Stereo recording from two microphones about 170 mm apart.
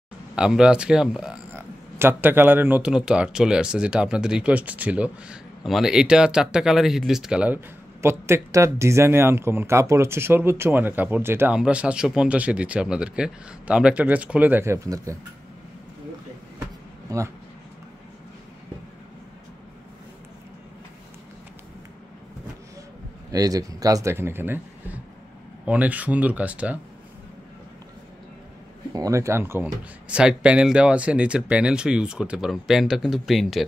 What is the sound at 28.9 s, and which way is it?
Speech, 20° right (ahead or behind).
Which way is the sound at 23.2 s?
20° right (ahead or behind).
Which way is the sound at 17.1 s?
20° right (ahead or behind).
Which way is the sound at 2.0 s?
15° right (ahead or behind).